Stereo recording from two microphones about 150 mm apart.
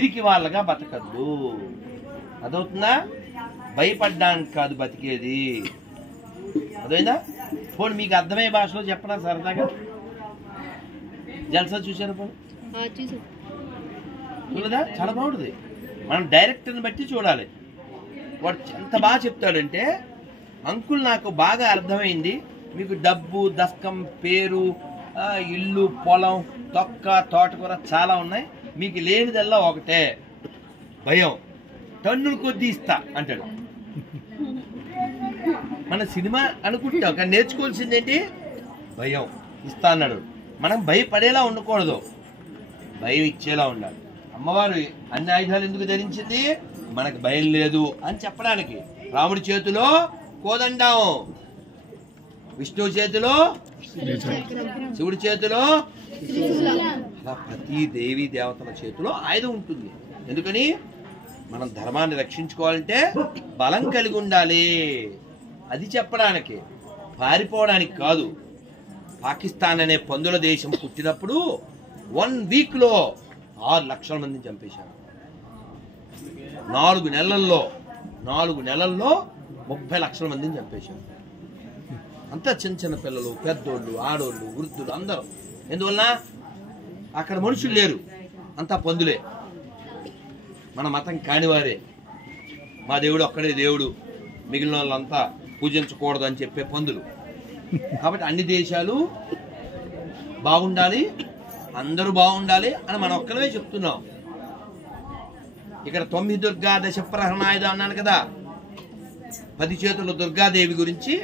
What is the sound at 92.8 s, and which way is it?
A man's voice, 15° right (ahead or behind).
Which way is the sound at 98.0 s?
20° right (ahead or behind).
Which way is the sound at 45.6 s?
20° right (ahead or behind).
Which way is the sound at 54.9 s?
15° right (ahead or behind).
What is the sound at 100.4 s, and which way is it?
A man's voice, 20° right (ahead or behind).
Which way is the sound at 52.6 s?
20° right (ahead or behind).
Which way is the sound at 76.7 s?
20° right (ahead or behind).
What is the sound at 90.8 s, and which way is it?
A man's voice, 25° right (ahead or behind).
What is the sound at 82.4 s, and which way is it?
Speech, 20° right (ahead or behind).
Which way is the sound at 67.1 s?
20° right (ahead or behind).